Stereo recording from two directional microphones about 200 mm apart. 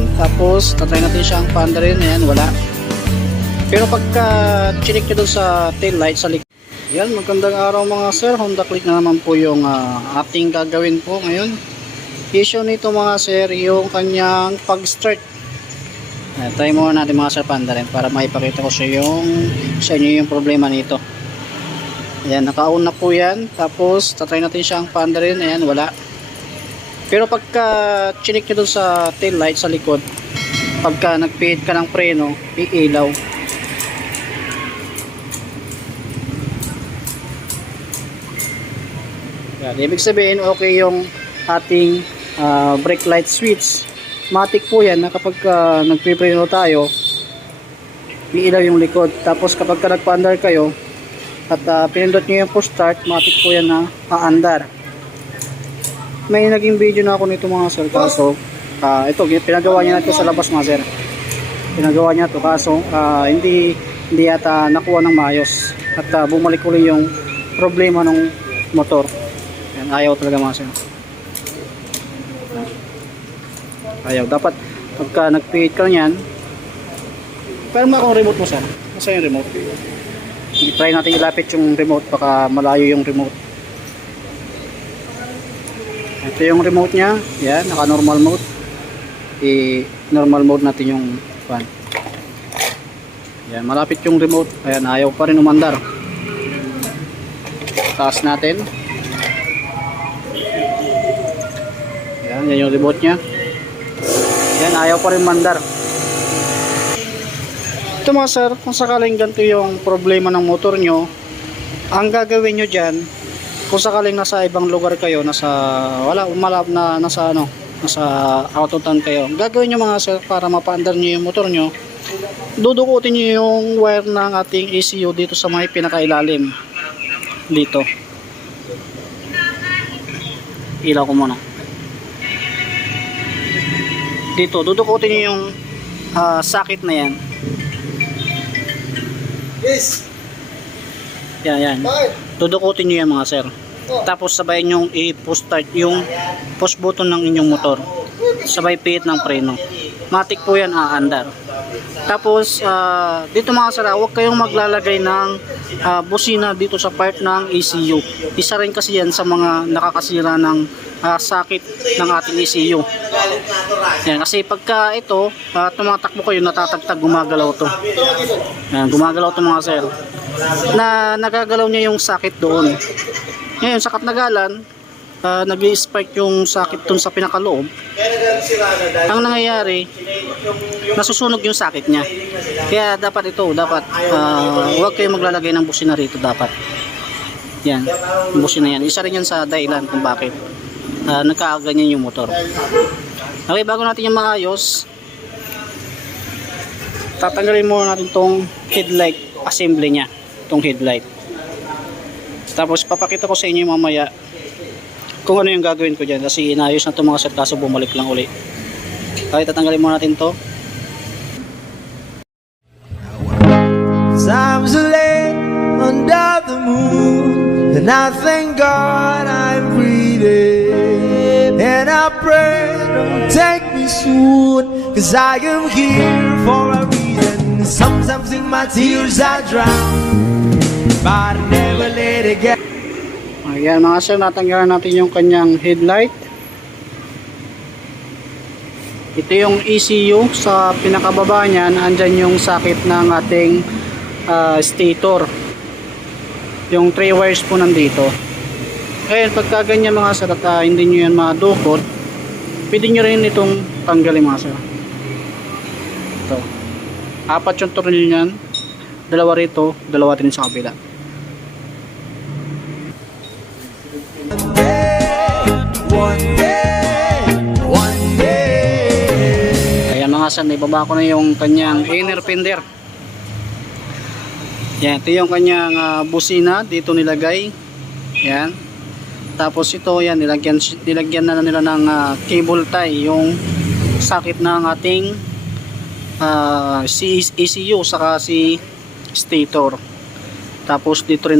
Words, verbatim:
Tapos tatry natin siya ang panda rin. Ayan, wala. Pero pagka chinik nyo doon sa tail light sa likod. Yan, magandang araw mga sir. Honda Click na naman po yung uh, ating gagawin po ngayon. Issue nito mga sir yung kanyang pag-start. Uh, try muna natin mga sir panda rin para maipakita ko sa, yung, sa inyo yung problema nito. Ayan, naka-on na po yan. Tapos tatry natin siya ang panda rin. Ayan, wala. Pero pagka chinik nyo doon sa tail light sa likod, pagka nagpihit ka ng preno, iilaw. Yan, ibig sabihin okay yung ating uh, brake light switch. Matic po yan na kapag uh, nagpipreno tayo, iilaw yung likod. Tapos kapag ka nagpa-andar kayo at uh, pinindot nyo yung push start, matic po yan na paandar. May naging video na ako nito mga sir, kaso uh, ito pinagawa niya na ito sa labas mga sir. Pinagawa niya ito kaso uh, hindi hindi yata nakuha ng maayos at uh, bumalik ulit yung problema ng motor. Yan, ayaw talaga mga sir. Ayaw, dapat pagka nagpihit ka niyan, pero mga akong remote mo sir. Nasa yung remote? I-try natin ilapit yung remote, baka malayo yung remote. Ito yung remote nya, yan, naka normal mode. I-normal mode natin yung fan. Yan, malapit yung remote. Ayan, ayaw pa rin umandar. Taas natin. Yan, yan yung remote nya. Yan, ayaw pa rin umandar. Ito mga sir, kung sakaling ganito yung problema ng motor nyo, ang gagawin nyo dyan, kung sakaling nasa ibang lugar kayo, nasa wala umalap na nasa ano, nasa out of town kayo, gagawin niyo mga sir para mapaandar niyo yung motor niyo, dudukutin niyo yung wire ng ating E C U dito sa may pinakailalim dito. Ilaw ko muna. Dito dudukutin niyo yung uh, sakit na yan. Yes. Yan, yan. Dudukutin nyo yan mga sir. Tapos sabay nyo i-push start yung push button ng inyong motor. Sabay pihit ng preno. Matik po yan aandar. Tapos uh, dito mga sir, huwag kayong maglalagay ng uh, busina dito sa part ng E C U. Isa rin kasi yan sa mga nakakasira ng uh, sakit ng ating E C U. Yan, kasi pagka ito uh, tumatakbo kayo, natatagtag, gumagalaw to. Yan, gumagalaw to mga sir. Na nagagalaw niya yung sakit doon. Ngayon sa katnagalan, uh, nag-i-spike yung sakit doon sa pinakaloob. Ang nangyayari, nasusunog yung sakit niya. Kaya dapat ito, dapat uh, huwag kayong maglalagay ng busina rito dapat. Yan, busina yan. Isa rin yan sa dahilan kung bakit uh, nagkakaganyan yung motor. Okay, bago natin yung maayos, tatanggalin muna natin tong headlight assembly nya, tong headlight. Tapos papakita ko sa inyo mamaya kung ano yung gagawin ko dyan, kasi inayos na ito mga sir, kaso bumalik lang uli. Okay, tatanggalin muna natin to. Times are late under the moon, and I thank God I'm breathing, and I pray don't take me soon, cause I am here for a reason. Sometimes in my tears I drown, but I never let it get. Ayan mga sir, natanggalan natin yung kanyang headlight. Ito yung E C U, sa pinakababa niyan andyan yung sakit ng ating uh, stator. Yung three wires po nandito. Ngayon pagka ganyan mga sir at uh, hindi nyo yan madukot, pwede nyo rin itong tanggalin mga sir. Ito, apat yung tornilyo nyan, dalawa rito, dalawa din sa kabila. One day, one day. Ayan mga sir, ibaba ko na yung kanyang inner fender. Yan, ito yung kanyang uh, busina dito nilagay. Yan. Tapos ito yan, nilagyan, nilagyan na nila ng uh, cable tie yung sakit ng ating uh, E C U saka si stator. Tapos dito rin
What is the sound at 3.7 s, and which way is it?
Speech, centre (ahead or behind).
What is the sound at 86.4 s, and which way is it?
Speech, 5° left (ahead or behind).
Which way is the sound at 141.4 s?
5° left (ahead or behind).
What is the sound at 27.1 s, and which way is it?
Speech, 5° right (ahead or behind).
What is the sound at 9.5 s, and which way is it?
Speech, 25° left (ahead or behind).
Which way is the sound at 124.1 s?
20° left (ahead or behind).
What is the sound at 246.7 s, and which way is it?
Speech, centre (ahead or behind).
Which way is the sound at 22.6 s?
10° left (ahead or behind).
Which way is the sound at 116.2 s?
Centre (ahead or behind).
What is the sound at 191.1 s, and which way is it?
Speech, centre (ahead or behind).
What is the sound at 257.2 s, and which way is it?
Speech, centre (ahead or behind).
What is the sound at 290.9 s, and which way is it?
Speech, 5° right (ahead or behind).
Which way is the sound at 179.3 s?
5° right (ahead or behind).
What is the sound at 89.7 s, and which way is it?
Speech, 5° left (ahead or behind).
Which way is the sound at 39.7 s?
20° left (ahead or behind).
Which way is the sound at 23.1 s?
5° right (ahead or behind).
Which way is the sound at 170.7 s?
Centre (ahead or behind).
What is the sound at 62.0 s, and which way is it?
Speech, 10° left (ahead or behind).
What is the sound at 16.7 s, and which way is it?
Speech, centre (ahead or behind).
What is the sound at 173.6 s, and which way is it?
A man's voice, centre (ahead or behind).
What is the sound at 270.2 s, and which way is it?
Speech, centre (ahead or behind).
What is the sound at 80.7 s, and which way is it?
Speech, 10° left (ahead or behind).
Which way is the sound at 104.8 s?
5° left (ahead or behind).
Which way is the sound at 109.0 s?
5° left (ahead or behind).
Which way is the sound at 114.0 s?
Centre (ahead or behind).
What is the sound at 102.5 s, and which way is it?
Speech, 5° left (ahead or behind).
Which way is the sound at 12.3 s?
Centre (ahead or behind).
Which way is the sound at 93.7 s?
5° left (ahead or behind).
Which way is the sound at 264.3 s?
Centre (ahead or behind).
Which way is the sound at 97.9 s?
5° left (ahead or behind).